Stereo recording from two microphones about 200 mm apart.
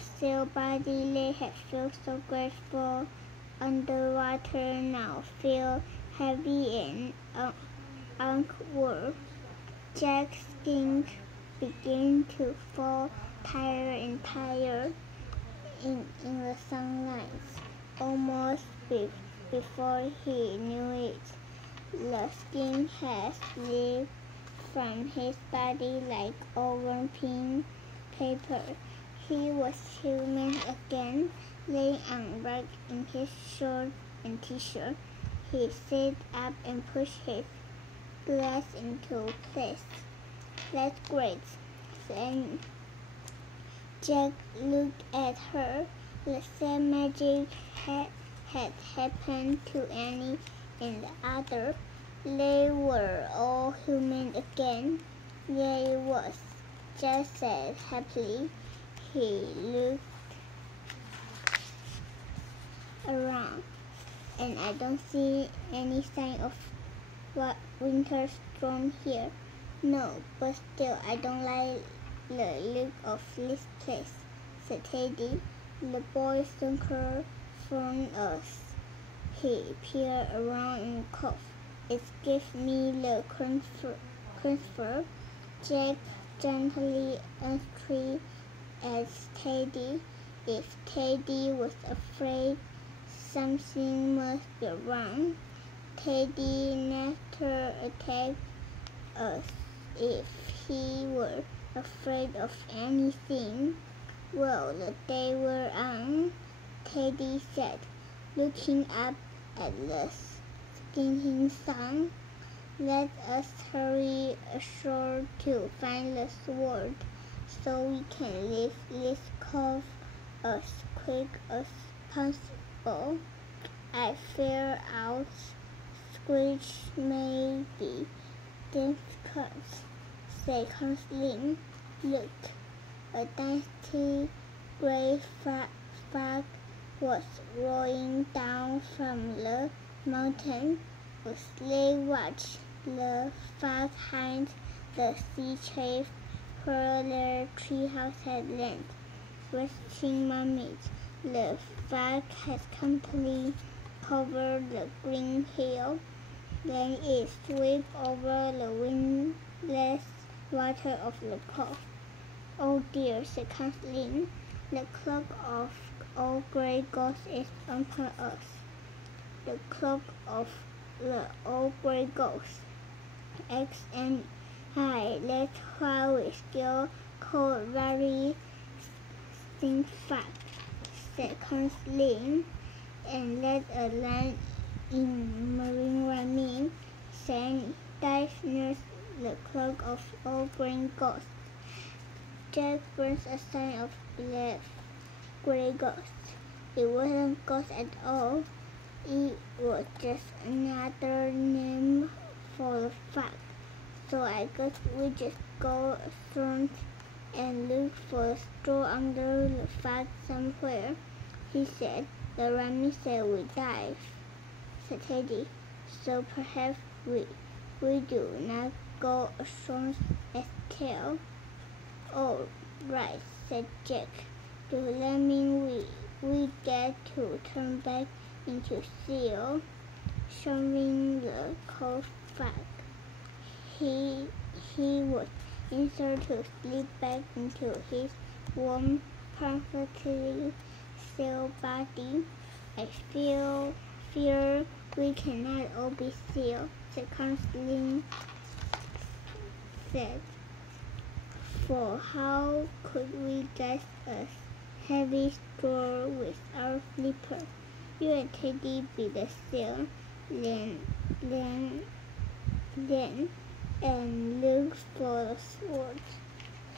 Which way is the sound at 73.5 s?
25° left (ahead or behind).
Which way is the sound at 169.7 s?
30° left (ahead or behind).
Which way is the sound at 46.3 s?
20° left (ahead or behind).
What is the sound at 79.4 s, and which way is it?
A child's voice, 25° left (ahead or behind).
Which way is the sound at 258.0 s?
30° left (ahead or behind).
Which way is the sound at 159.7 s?
30° left (ahead or behind).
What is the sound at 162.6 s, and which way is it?
A child's voice, 35° left (ahead or behind).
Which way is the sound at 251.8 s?
30° left (ahead or behind).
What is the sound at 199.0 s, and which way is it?
A child's voice, 40° left (ahead or behind).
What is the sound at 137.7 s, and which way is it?
A child's voice, 25° left (ahead or behind).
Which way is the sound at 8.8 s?
35° left (ahead or behind).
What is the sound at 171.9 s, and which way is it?
A child's voice, 30° left (ahead or behind).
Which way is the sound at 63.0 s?
30° left (ahead or behind).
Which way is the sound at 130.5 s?
25° left (ahead or behind).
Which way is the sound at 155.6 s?
30° left (ahead or behind).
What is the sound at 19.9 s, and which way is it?
Speech, 25° left (ahead or behind).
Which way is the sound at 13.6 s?
40° left (ahead or behind).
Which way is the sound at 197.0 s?
40° left (ahead or behind).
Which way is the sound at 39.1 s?
25° left (ahead or behind).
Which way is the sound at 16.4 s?
20° left (ahead or behind).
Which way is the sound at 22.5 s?
25° left (ahead or behind).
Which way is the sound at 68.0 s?
25° left (ahead or behind).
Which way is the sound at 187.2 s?
35° left (ahead or behind).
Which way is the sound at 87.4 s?
25° left (ahead or behind).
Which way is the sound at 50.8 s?
25° left (ahead or behind).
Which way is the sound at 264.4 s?
25° left (ahead or behind).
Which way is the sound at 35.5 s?
30° left (ahead or behind).